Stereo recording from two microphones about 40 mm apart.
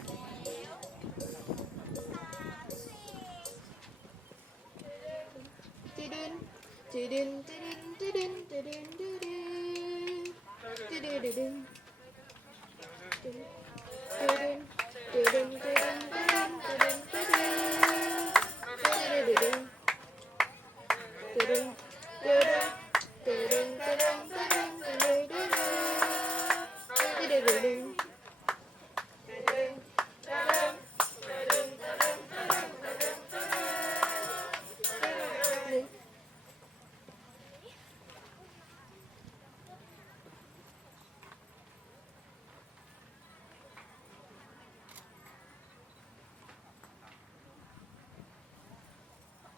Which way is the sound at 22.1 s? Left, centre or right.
Centre.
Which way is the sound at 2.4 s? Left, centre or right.
Centre.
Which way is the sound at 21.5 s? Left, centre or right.
Left.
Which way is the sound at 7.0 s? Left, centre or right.
Centre.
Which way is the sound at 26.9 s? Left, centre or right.
Left.